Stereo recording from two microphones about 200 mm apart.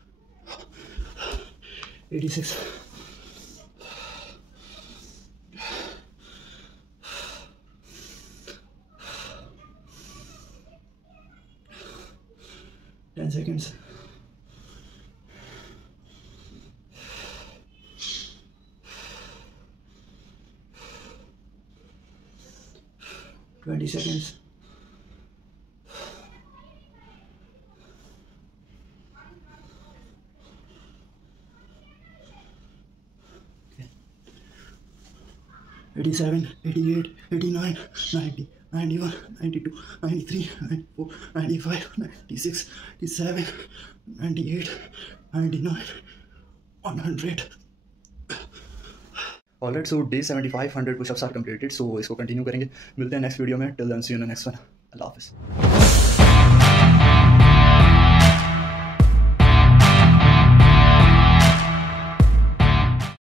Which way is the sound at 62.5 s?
Centre (ahead or behind).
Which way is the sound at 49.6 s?
15° left (ahead or behind).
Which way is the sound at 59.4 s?
Centre (ahead or behind).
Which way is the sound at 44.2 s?
5° left (ahead or behind).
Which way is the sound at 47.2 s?
Centre (ahead or behind).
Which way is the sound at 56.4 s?
Centre (ahead or behind).